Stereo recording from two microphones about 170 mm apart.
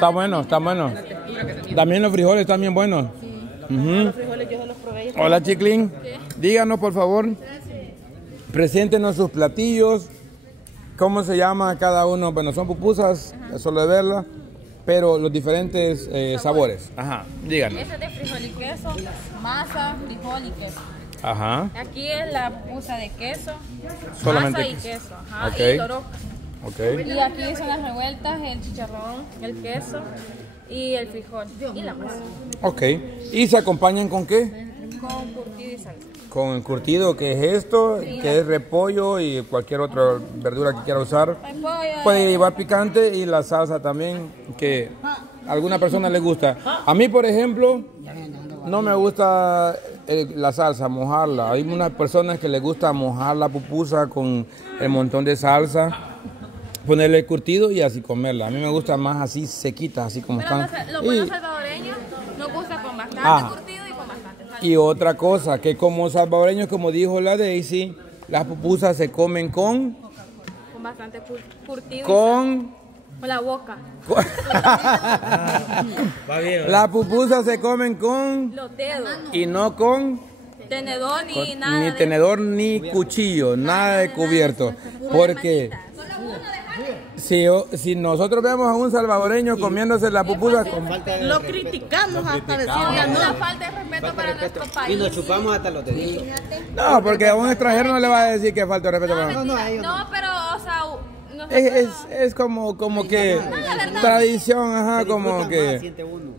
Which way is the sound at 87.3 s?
30° right (ahead or behind).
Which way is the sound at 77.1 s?
15° right (ahead or behind).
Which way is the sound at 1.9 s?
45° right (ahead or behind).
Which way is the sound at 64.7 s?
15° right (ahead or behind).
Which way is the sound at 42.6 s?
20° right (ahead or behind).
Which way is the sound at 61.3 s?
10° right (ahead or behind).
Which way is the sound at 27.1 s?
25° right (ahead or behind).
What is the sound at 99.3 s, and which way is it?
Speech, 40° right (ahead or behind).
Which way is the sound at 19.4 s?
20° left (ahead or behind).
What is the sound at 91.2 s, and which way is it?
A woman's voice, 70° right (ahead or behind).